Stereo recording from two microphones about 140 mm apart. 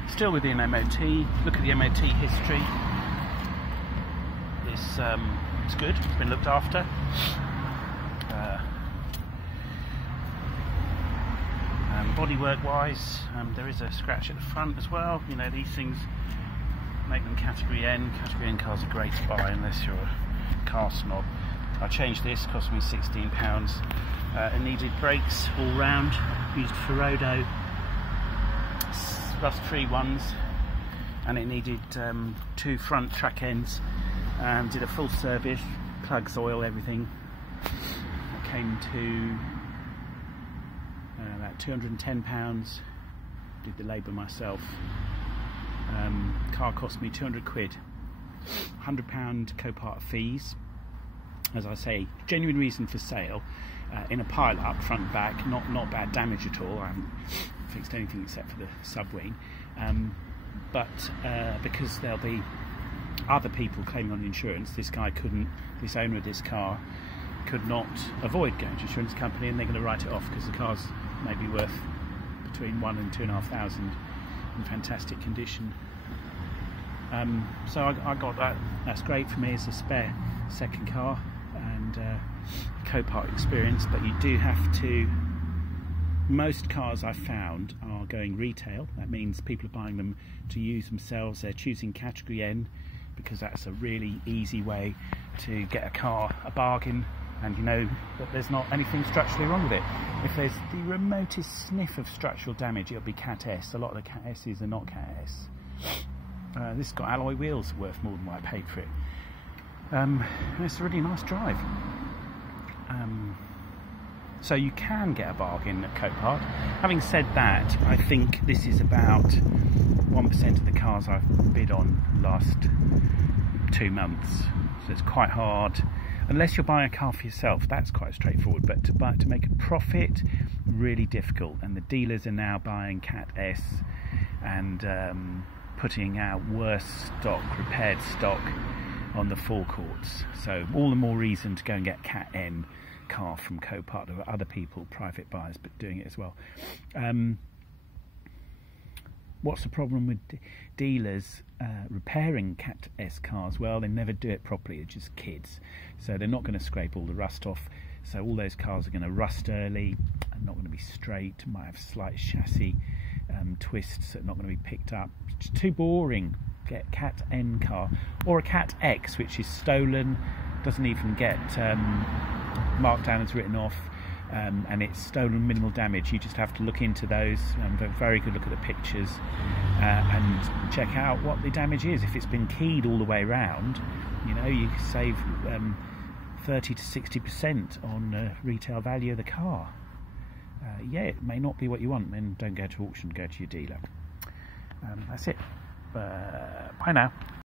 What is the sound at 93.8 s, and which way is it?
Speech, 65° left (ahead or behind).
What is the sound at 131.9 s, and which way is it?
Speech, 90° left.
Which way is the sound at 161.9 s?
75° left (ahead or behind).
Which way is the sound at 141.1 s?
65° left (ahead or behind).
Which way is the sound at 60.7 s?
55° left (ahead or behind).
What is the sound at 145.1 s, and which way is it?
Speech, 55° left (ahead or behind).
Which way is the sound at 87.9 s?
60° left (ahead or behind).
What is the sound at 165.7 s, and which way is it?
Speech, 60° left (ahead or behind).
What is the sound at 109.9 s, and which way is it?
Speech, 35° left (ahead or behind).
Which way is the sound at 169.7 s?
90° left.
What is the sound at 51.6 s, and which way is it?
Speech, 40° left (ahead or behind).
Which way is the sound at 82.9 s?
35° left (ahead or behind).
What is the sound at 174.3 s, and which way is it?
Speech, 90° left.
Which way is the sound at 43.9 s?
40° left (ahead or behind).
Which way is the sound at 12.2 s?
15° left (ahead or behind).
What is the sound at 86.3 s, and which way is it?
Speech, 50° left (ahead or behind).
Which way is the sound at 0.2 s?
35° left (ahead or behind).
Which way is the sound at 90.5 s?
50° left (ahead or behind).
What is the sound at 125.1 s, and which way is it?
Speech, 90° left.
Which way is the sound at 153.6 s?
80° left.